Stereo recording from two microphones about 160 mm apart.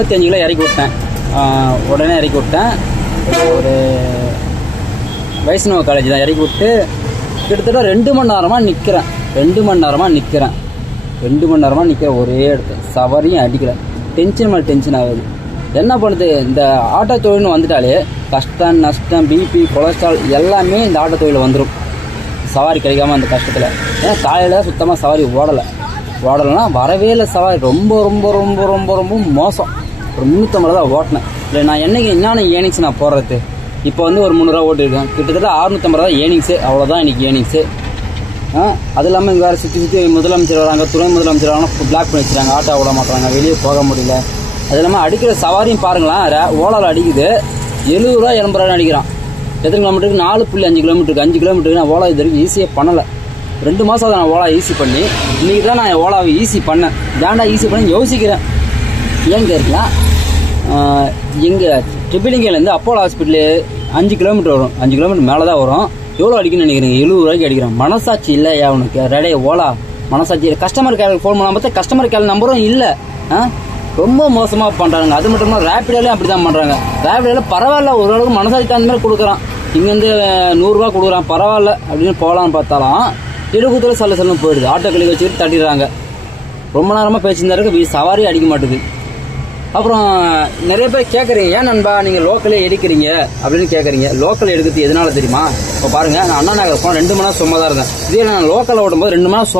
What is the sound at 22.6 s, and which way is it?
Speech, 15° left (ahead or behind).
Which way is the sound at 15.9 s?
15° left (ahead or behind).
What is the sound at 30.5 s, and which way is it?
Speech, 15° left (ahead or behind).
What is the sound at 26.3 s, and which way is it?
Speech, 15° left (ahead or behind).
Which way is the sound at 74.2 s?
15° left (ahead or behind).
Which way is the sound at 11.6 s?
15° left (ahead or behind).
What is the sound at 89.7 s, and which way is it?
Speech, 10° left (ahead or behind).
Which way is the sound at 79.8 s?
15° left (ahead or behind).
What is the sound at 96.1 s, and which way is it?
Speech, 15° left (ahead or behind).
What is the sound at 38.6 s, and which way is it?
Speech, 15° left (ahead or behind).